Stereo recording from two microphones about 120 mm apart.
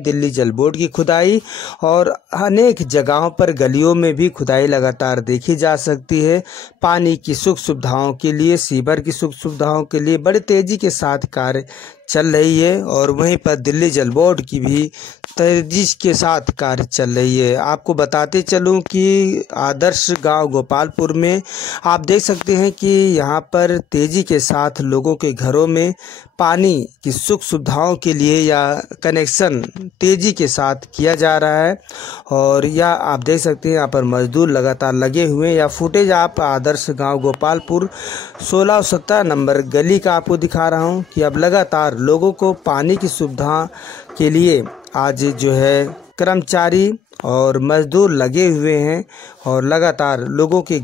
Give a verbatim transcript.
दिल्ली जल बोर्ड की खुदाई और अनेक जगहों पर गलियों में भी खुदाई लगातार देखी जा सकती है। पानी की सुख सुविधाओं के लिए, सीवर की सुख सुविधाओं के लिए बड़ी तेज़ी के साथ कार्य चल रही है और वहीं पर दिल्ली जल बोर्ड की भी तेजी के साथ कार्य चल रही है। आपको बताते चलूं कि आदर्श गांव गोपालपुर में आप देख सकते हैं कि यहां पर तेज़ी के साथ लोगों के घरों में पानी की सुख सुविधाओं के लिए या कनेक्शन तेज़ी के साथ किया जा रहा है और यह आप देख सकते हैं यहाँ पर मजदूर लगातार लगे हुए हैं। या फुटेज आप आदर्श गांव गोपालपुर सोलह सत्रह नंबर गली का आपको दिखा रहा हूं कि अब लगातार लोगों को पानी की सुविधा के लिए आज जो है कर्मचारी और मजदूर लगे हुए हैं और लगातार लोगों के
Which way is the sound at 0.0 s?
25° left (ahead or behind).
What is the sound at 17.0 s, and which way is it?
Speech, 25° left (ahead or behind).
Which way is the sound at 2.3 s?
25° left (ahead or behind).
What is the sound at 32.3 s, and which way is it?
Speech, 35° left (ahead or behind).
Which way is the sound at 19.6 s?
20° left (ahead or behind).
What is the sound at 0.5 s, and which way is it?
Speech, 40° left (ahead or behind).